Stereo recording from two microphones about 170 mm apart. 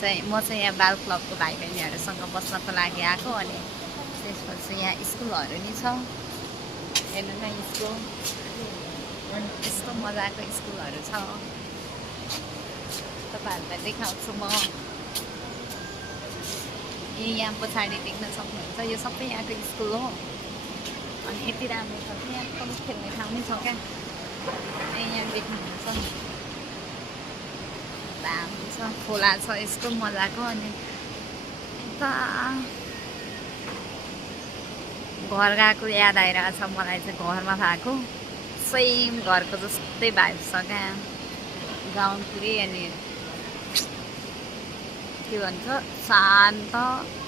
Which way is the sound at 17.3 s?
Centre (ahead or behind).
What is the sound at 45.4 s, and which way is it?
Speech, 10° left (ahead or behind).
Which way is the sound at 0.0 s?
5° left (ahead or behind).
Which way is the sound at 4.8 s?
15° left (ahead or behind).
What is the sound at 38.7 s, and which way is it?
Speech, 15° left (ahead or behind).